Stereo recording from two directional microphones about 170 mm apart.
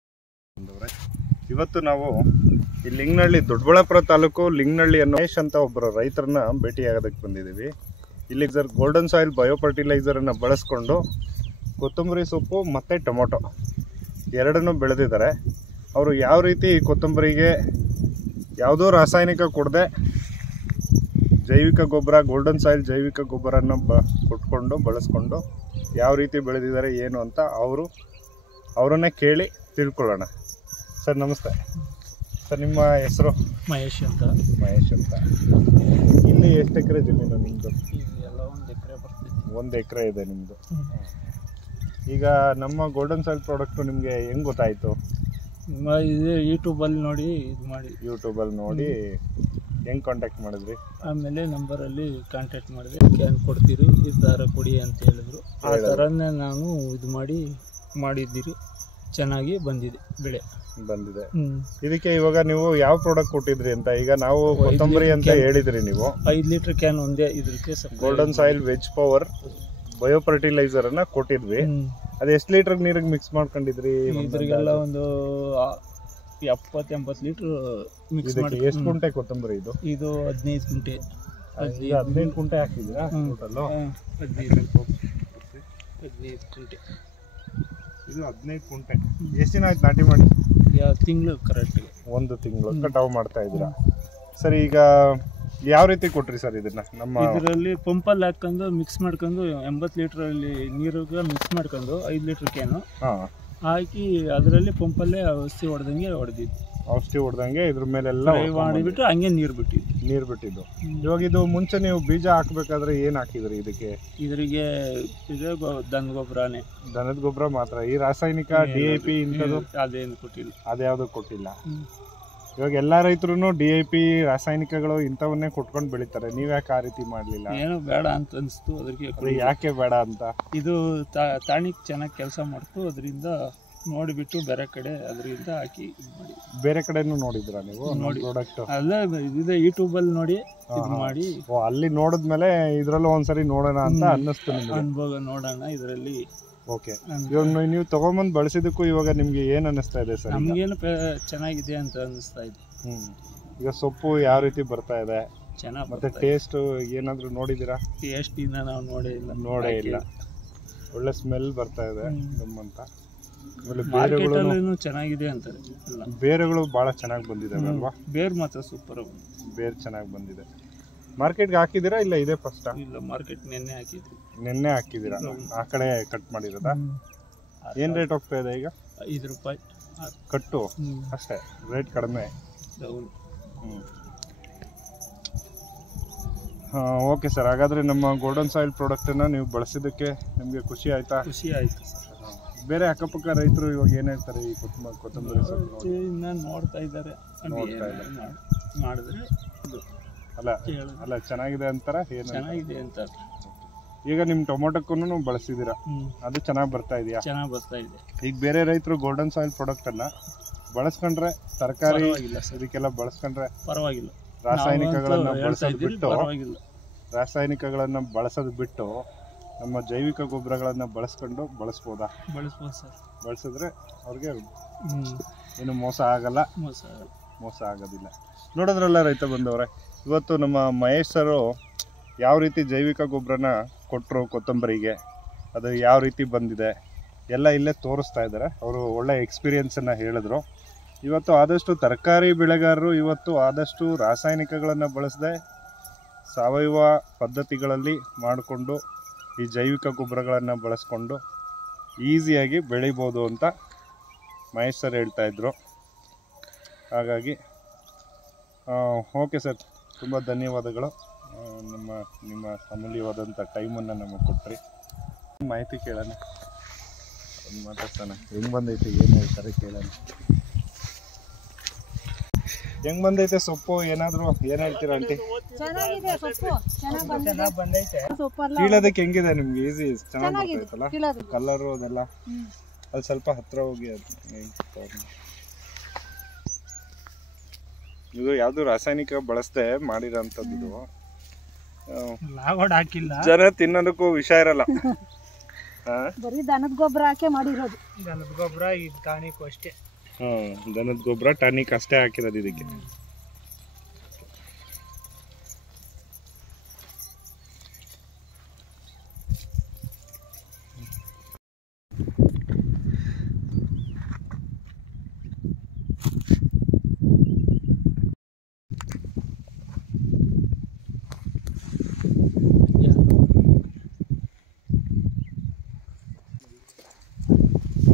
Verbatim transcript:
ಇವತ್ತು ನಾವು ಈ ಲಿಂಗನಹಳ್ಳಿ ದೊಡ್ಡಬಳ್ಳಾಪುರ ತಾಲೂಕು ಲಿಂಗನಹಳ್ಳಿ ಮಹೇಶ್ ಅಂತ ಒಬ್ಬರು ರೈತರನ್ನ ಭೇಟಿಯಾಗೋದಕ್ಕೆ ಬಂದಿದ್ದೀವಿ. ಇಲ್ಲಿ ಸರ್ ಗೋಲ್ಡನ್ ಸಾಯಿಲ್ ಬಯೋ ಫರ್ಟಿಲೈಸರನ್ನು ಬಳಸ್ಕೊಂಡು ಕೊತ್ತಂಬರಿ ಸೊಪ್ಪು ಮತ್ತು ಟೊಮೊಟೊ ಎರಡನ್ನೂ ಬೆಳೆದಿದ್ದಾರೆ. ಅವರು ಯಾವ ರೀತಿ ಕೊತ್ತಂಬರಿಗೆ ಯಾವುದೋ ರಾಸಾಯನಿಕ ಕೊಡದೆ ಜೈವಿಕ ಗೊಬ್ಬರ ಗೋಲ್ಡನ್ ಸಾಯಿಲ್ ಜೈವಿಕ ಗೊಬ್ಬರನ ಬ ಕೊಟ್ಕೊಂಡು ಬಳಸ್ಕೊಂಡು ಯಾವ ರೀತಿ ಬೆಳೆದಿದ್ದಾರೆ ಏನು ಅಂತ ಅವರು ಅವರನ್ನೇ ಕೇಳಿ ತಿಳ್ಕೊಳ್ಳೋಣ. ಸರ್ ನಮಸ್ತೆ. ಸರ್ ನಿಮ್ಮ ಹೆಸರು? ಮಹೇಶ್ ಅಂತ. ಮಹೇಶ್ ಅಂತ. ಇಲ್ಲಿ ಎಷ್ಟು ಎಕರೆ ಜಮೀನು ನಿಮ್ಮದು? ಎಲ್ಲ ಒಂದು ಎಕರೆ ಬರ್ತದೆ. ಒಂದು ಎಕರೆ ಇದೆ ನಿಮ್ಮದು. ಈಗ ನಮ್ಮ ಗೋಲ್ಡನ್ ಸಾಯಿಲ್ ಪ್ರಾಡಕ್ಟು ನಿಮಗೆ ಹೆಂಗೆ ಗೊತ್ತಾಯಿತು? ಇದು ಯೂಟ್ಯೂಬಲ್ಲಿ ನೋಡಿ ಇದು ಮಾಡಿ ಯೂಟ್ಯೂಬಲ್ಲಿ ನೋಡಿ ಹೆಂಗೆ ಕಾಂಟ್ಯಾಕ್ಟ್ ಮಾಡಿದ್ರಿ? ಆಮೇಲೆ ನಂಬರಲ್ಲಿ ಕಾಂಟ್ಯಾಕ್ಟ್ ಮಾಡಿದೆ. ಕ್ಯಾನ್ ಕೊಡ್ತೀರಿ ಈ ಥರ ಕೊಡಿ ಅಂತ ಹೇಳಿದ್ರು. ಆ ಥರನೇ ನಾನು ಇದು ಮಾಡಿ ಮಾಡಿದ್ದೀರಿ. ಚೆನ್ನಾಗಿ ಬಂದಿದೆ, ಬೆಳೆ ಬಂದಿದೆ. ಇದಕ್ಕೆ ಇವಾಗ ನೀವು ಯಾವ ಪ್ರಾಡಕ್ಟ್ ಕೊಟ್ಟಿದ್ರಿ ಅಂತ? ಈಗ ನಾವು ಕೊತ್ತಂಬರಿ ಅಂತ ಹೇಳಿದ್ರಿ ನೀವು. ಐದು ಲೀಟರ್ ಕ್ಯಾನ್ ಒಂದೇ ಇದಕ್ಕೆ golden soil veg power bio fertiliser ಅನ್ನ ಕೊಟ್ಟಿದ್ವಿ. ಅದು ಎಷ್ಟು ಲೀಟರ್ ನೀರಿಗೆ ಮಿಕ್ಸ್ ಮಾಡ್ಕೊಂಡಿದ್ರಿ? ಇದ್ರಿಗೆಲ್ಲ ಒಂದು ಎಪ್ಪತ್ತು ಎಂಬತ್ತು ಲೀಟರ್ ಮಿಕ್ಸ್ ಮಾಡಿ. ಎಷ್ಟು ಕುಂಟೆ ಕೊತ್ತಂಬರಿ ಇದು? ಇದು ಹದಿನೈದು ಕುಂಟೆ. ಹದಿನೈದು ಕುಂಟೆ ಹಾಕಿದ್ದೀರಾ ಟೋಟಲ್ಲು? ಹದಿನೈದು ಹದಿನೈದು ಕುಂಟೆ. ಇದು ಹದಿನೈದು ಕುಂಟೆ. ಎಷ್ಟು ದಿನ ಆಯ್ತು ನಾಟಿ ಮಾಡಿ? ತಿಂಗಳು ಕರೆಕ್ಟ್. ಒಂದು ತಿಂಗಳು ಕಟಾವು ಮಾಡ್ತಾ ಇದ್ದೀರಾ. ಸರ್ ಈಗ ಯಾವ ರೀತಿ ಕೊಟ್ರಿ ಸರ್ ಇದನ್ನ? ನಮ್ಮ ಇದರಲ್ಲಿ ಪಂಪಲ್ಲಿ ಹಾಕೊಂಡು ಮಿಕ್ಸ್ ಮಾಡ್ಕೊಂಡು ಎಂಬತ್ತು ಲೀಟರ್ ಅಲ್ಲಿ ನೀರಿಗೆ ಮಿಕ್ಸ್ ಮಾಡ್ಕೊಂಡು ಐದು ಲೀಟರ್ ಕ್ಯಾನು ಹಾಕಿ ಅದರಲ್ಲಿ ಪಂಪಲ್ಲೇ ಔಷಧಿ ಹೊಡೆದಂಗೆ ಹೊಡೆದಿದ್ದು. ಔಷಧಿ ಹೊಡೆದಂಗೆ ಇದ್ರ ಮೇಲೆಲ್ಲ ಮಾಡಿಬಿಟ್ಟು ಹಂಗೆ ನೀರು ಬಿಟ್ಟಿದ್ದು ನೀರು ಬಿಟ್ಟಿದ್ದು ಇವಾಗ ಇದು ಮುಂಚೆ ನೀವು ಬೀಜ ಹಾಕ್ಬೇಕಾದ್ರೆ ಏನು ಹಾಕಿದ್ರಿ ಇದಕ್ಕೆ? ಇದ್ರಿಗೆ ಇದು ದನದ ಗೊಬ್ಬರನೇ. ದನದ ಗೊಬ್ಬರ ಮಾತ್ರ? ಈ ರಾಸಾಯನಿಕ ಡಿ ಐ ಪಿ ಇಂಥದ್ದು ಅದೇನು ಕೊಟ್ಟಿಲ್ಲ? ಅದ್ಯಾವುದು ಕೊಟ್ಟಿಲ್ಲ. ಇವಾಗ ಎಲ್ಲ ರೈತರು ಡಿ ಐ ಪಿ ರಾಸಾಯನಿಕಗಳು ಇಂಥವನ್ನೇ ಕೊಟ್ಕೊಂಡು ಬೆಳಿತಾರೆ. ನೀವ್ ಯಾಕೆ ಆ ರೀತಿ ಮಾಡ್ಲಿಲ್ಲ? ಏನೋ ಬೇಡ ಅಂತ ಅನಿಸ್ತು ಅದಕ್ಕೆ. ಯಾಕೆ ಬೇಡ ಅಂತ? ಇದು ತಾಣಿಕ್ ಚೆನ್ನಾಗಿ ಕೆಲಸ ಮಾಡ್ತು, ಅದರಿಂದ ನೋಡಿಬಿಟ್ಟು ಬೇರೆ ಕಡೆ ಅದರಿಂದ ಹಾಕಿ ಮಾಡಿ. ಬೇರೆ ಕಡೆನೂ ನೋಡಿದ್ರ ನೀವು ನೋಡಿ ಪ್ರಾಡಕ್ಟ್? ಅಲ್ಲೇ ಇದೆ ಯೂಟ್ಯೂಬಲ್ಲಿ ನೋಡಿ ಇದು ಮಾಡಿ. ಓ, ಅಲ್ಲಿ ನೋಡಿದ್ಮೇಲೆ ಇದ್ರಲ್ಲೂ ಒಂದ್ಸರಿ ನೋಡೋಣ ಅಂತ ಅನ್ನಿಸ್ತು ನಿಮ್ಗೆ? ಅನುಭವ ನೋಡೋಣ ಇದರಲ್ಲಿ. ಓಕೆ, ಇವಾಗ ನೀವು ತಗೊಂಬಂದು ಬಳಸಿದಕ್ಕೂ ಇವಾಗ ನಿಮ್ಗೆ ಏನು ಅನ್ನಿಸ್ತಾ ಇದೆ ಸರ್? ನಮ್ಗೇನು ಚೆನ್ನಾಗಿದೆ ಅಂತ ಅನ್ನಿಸ್ತಾ ಇದೆ. ಹ್ಮ್, ಈಗ ಸೊಪ್ಪು ಯಾವ ರೀತಿ ಬರ್ತಾ ಇದೆ? ಚೆನ್ನಾಗಿ. ಮತ್ತೆ ಟೇಸ್ಟ್ ಏನಾದ್ರು ನೋಡಿದ್ದೀರಾ? ಟೇಸ್ಟ್ ಇಂದ ನಾವು ನೋಡೇ ಇಲ್ಲ. ನೋಡೇ ಇಲ್ಲ. ಒಳ್ಳೆ ಸ್ಮೆಲ್ ಬರ್ತಾ ಇದೆ ನಮ್ಮಂತ. ಆಮೇಲೆ ಬೇರುಗಳು ಚೆನ್ನಾಗಿದೆ ಅಂತಾರೆ. ಬೇರುಗಳು ಬಹಳ ಚೆನ್ನಾಗಿ ಬಂದಿದೆ ಅಲ್ವಾ? ಬೇರು ಮಾತ್ರ ಸೂಪರ್. ಬೇರು ಚೆನ್ನಾಗಿ ಬಂದಿದೆ. ಮಾರ್ಕೆಟ್ಗೆ ಹಾಕಿದ್ದೀರಾ ಇಲ್ಲ ಇದೆ ಫಸ್ಟ್? ಇಲ್ಲ, ಮಾರ್ಕೆಟ್ ನಿನ್ನೆ ಹಾಕಿದ್ವಿ. ನಿನ್ನೆ ಹಾಕಿದ್ದೀರಾ? ಆ ಕಡೆ ಕಟ್ ಮಾಡಿರೋದಾ? ಏನು ರೇಟ್ ಹೋಗ್ತಾ ಇದೆ ಈಗ? ಐದು ರೂಪಾಯಿ ಕಟ್ಟು ಅಷ್ಟೇ, ರೇಟ್ ಕಡಿಮೆ. ಹ್ಞೂ ಹಾಂ, ಓಕೆ ಸರ್. ಹಾಗಾದರೆ ನಮ್ಮ ಗೋಲ್ಡನ್ ಸಾಯಿಲ್ ಪ್ರಾಡಕ್ಟನ್ನು ನೀವು ಬಳಸಿದ್ದಕ್ಕೆ ನಿಮಗೆ ಖುಷಿ ಆಯಿತಾ? ಖುಷಿ ಆಯಿತು ಸರ್. ಬೇರೆ ಅಕ್ಕಪಕ್ಕ ರೈತರು ಇವಾಗ ಏನು ಹೇಳ್ತಾರೆ ಈ ಕೊತ್ತಂಬರಿ ಕೊತ್ತಂಬರಿ ಸೊಪ್ಪು ನೋಡ್ತಾ ಇದ್ದಾರೆ? ನೋಡ್ತಾ ಇದ್ದಾರೆ ಮಾಡಿದ್ರೆ ಅಲ್ಲ ಅಲ್ಲ ಚೆನ್ನಾಗಿದೆ ಅಂತಾರ? ಏನು ಚೆನ್ನಾಗಿದೆ ಅಂತಾರೆ. ಈಗ ನಿಮ್ಮ ಟೊಮೊಟೊಕ್ಕೂ ಬಳಸಿದ್ದೀರಾ, ಅದು ಚೆನ್ನಾಗಿ ಬರ್ತಾ ಇದೆಯಾ? ಚೆನ್ನಾಗಿ ಬರ್ತಾ ಇದೆ. ಈಗ ಬೇರೆ ರೈತರು ಗೋಲ್ಡನ್ ಸಾಯಿಲ್ ಪ್ರಾಡಕ್ಟನ್ನು ಬಳಸ್ಕೊಂಡ್ರೆ, ತರಕಾರಿ ಇದಕ್ಕೆಲ್ಲ ಬಳಸ್ಕೊಂಡ್ರೆ ಪರವಾಗಿಲ್ಲ, ರಾಸಾಯನಿಕಗಳನ್ನ ಬಳಸೋದು ಬಿಟ್ಟು ರಾಸಾಯನಿಕಗಳನ್ನ ಬಳಸೋದು ಬಿಟ್ಟು ನಮ್ಮ ಜೈವಿಕ ಗೊಬ್ಬರಗಳನ್ನ ಬಳಸ್ಕೊಂಡು ಬಳಸ್ಬೋದಾ? ಬಳಸ್ಬೋದು ಸರ್. ಬಳಸಿದ್ರೆ ಅವ್ರಿಗೆ ಏನು ಮೋಸ ಆಗಲ್ಲ, ಮೋಸ ಆಗಲ್ಲ ಮೋಸ ಆಗೋದಿಲ್ಲ. ನೋಡೋದ್ರಲ್ಲ ರೈತ ಬಂದವ್ರೆ, ಇವತ್ತು ನಮ್ಮ ಮಹೇಶ್ ಸರು ಯಾವ ರೀತಿ ಜೈವಿಕ ಗೊಬ್ಬರನ ಕೊಟ್ಟರು ಕೊತ್ತಂಬರಿಗೆ, ಅದು ಯಾವ ರೀತಿ ಬಂದಿದೆ ಎಲ್ಲ ಇಲ್ಲೇ ತೋರಿಸ್ತಾ ಇದ್ದಾರೆ. ಅವರು ಒಳ್ಳೆ ಎಕ್ಸ್ಪೀರಿಯೆನ್ಸನ್ನು ಹೇಳಿದ್ರು. ಇವತ್ತು ಆದಷ್ಟು ತರಕಾರಿ ಬೆಳೆಗಾರರು ಇವತ್ತು ಆದಷ್ಟು ರಾಸಾಯನಿಕಗಳನ್ನು ಬಳಸದೆ ಸಾವಯವ ಪದ್ಧತಿಗಳಲ್ಲಿ ಮಾಡಿಕೊಂಡು ಈ ಜೈವಿಕ ಗೊಬ್ಬರಗಳನ್ನು ಬಳಸ್ಕೊಂಡು ಈಸಿಯಾಗಿ ಬೆಳಿಬೋದು ಅಂತ ಮಹೇಶ್ ಸರ್ ಹೇಳ್ತಾಯಿದ್ರು. ಹಾಗಾಗಿ ಓಕೆ ಸರ್, ತುಂಬ ಧನ್ಯವಾದಗಳು. ನಮ್ಮ ನಿಮ್ಮ ಅಮೂಲ್ಯವಾದಂಥ ಟೈಮನ್ನು ನಮಗೆ ಕೊಟ್ಟರಿ. ಮಾಹಿತಿ ಕೇಳೋಣ, ಒಂದು ಮಾತಾಡ್ತಾನ. ಹೆಂಗೆ ಬಂದೈತೆ, ಏನು ಹೇಳ್ತಾರೆ ಕೇಳೋಣ. ಹೆಂಗ್ ಬಂದೈತೆ ಸೊಪ್ಪು? ಏನಾದ್ರು ಏನ್ ಹೇಳ್ತೀರಾ ಆಂಟಿ? ಕೀಳೋದಕ್ಕೆ ಹೆಂಗಿದೆ ನಿಮ್ಗೆ? ಈಸಿ ಚೆನ್ನಾಗಿ ಬರ್ತೈತಲ್ಲ ಕಲರು ಅದೆಲ್ಲ? ಅಲ್ಲಿ ಸ್ವಲ್ಪ ಹತ್ರ ಹೋಗಿ. ಅದು ಇದು ಯಾವ್ದು ರಾಸಾಯನಿಕ ಬಳಸದೆ ಮಾಡಿರೋಂಥದ್ದು. ಜನ ತಿನ್ನೋದಕ್ಕೂ ವಿಷ ಇರಲ್ಲ. ಬರೀ ದನದ ಗೊಬ್ಬರ ಹಾಕಿ ಮಾಡಿರೋದು. ದನದ ಗೊಬ್ಬರ ಇದು ಟಾನಿಕ್ ಅಷ್ಟೇ. ಹ್ಮ್, ದನದ ಗೊಬ್ಬರ ಟಾನಿಕ್ ಅಷ್ಟೇ ಹಾಕಿರೋದು ಇದಕ್ಕೆ.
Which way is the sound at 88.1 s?
75° left (ahead or behind).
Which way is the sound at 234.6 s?
15° right (ahead or behind).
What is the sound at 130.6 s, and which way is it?
Speech, 15° left (ahead or behind).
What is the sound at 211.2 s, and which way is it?
Speech, 10° right (ahead or behind).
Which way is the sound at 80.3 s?
50° left (ahead or behind).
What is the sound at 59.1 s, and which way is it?
Cricket, 20° left (ahead or behind).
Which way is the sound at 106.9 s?
20° right (ahead or behind).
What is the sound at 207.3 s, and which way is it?
Speech, 15° left (ahead or behind).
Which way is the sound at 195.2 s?
20° left (ahead or behind).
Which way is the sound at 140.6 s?
5° left (ahead or behind).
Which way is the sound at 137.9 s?
10° left (ahead or behind).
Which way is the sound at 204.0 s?
15° right (ahead or behind).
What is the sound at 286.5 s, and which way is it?
Chicken, 70° left (ahead or behind).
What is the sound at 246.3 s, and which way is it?
Speech, 15° right (ahead or behind).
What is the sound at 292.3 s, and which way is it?
Speech, 50° left (ahead or behind).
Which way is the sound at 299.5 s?
55° left (ahead or behind).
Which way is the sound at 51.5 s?
15° left (ahead or behind).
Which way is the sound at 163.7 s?
10° right (ahead or behind).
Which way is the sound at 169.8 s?
15° right (ahead or behind).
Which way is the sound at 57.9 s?
50° left (ahead or behind).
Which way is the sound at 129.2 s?
10° right (ahead or behind).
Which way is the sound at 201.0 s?
10° right (ahead or behind).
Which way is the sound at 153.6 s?
10° right (ahead or behind).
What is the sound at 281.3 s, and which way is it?
Speech, 35° left (ahead or behind).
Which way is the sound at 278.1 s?
5° right (ahead or behind).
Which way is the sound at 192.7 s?
10° right (ahead or behind).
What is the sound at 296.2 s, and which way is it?
Speech, 20° right (ahead or behind).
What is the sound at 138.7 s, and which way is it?
Speech, 15° left (ahead or behind).